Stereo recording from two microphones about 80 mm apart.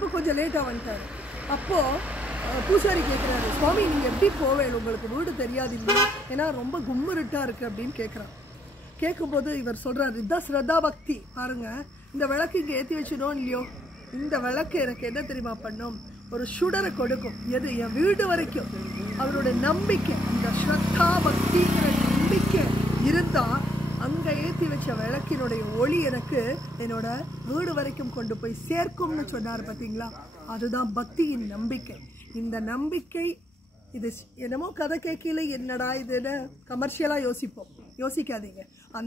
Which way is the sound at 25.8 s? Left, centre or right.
Left.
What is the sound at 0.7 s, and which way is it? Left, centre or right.
Speech, centre.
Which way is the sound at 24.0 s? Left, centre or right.
Centre.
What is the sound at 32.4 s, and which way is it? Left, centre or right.
Speech, left.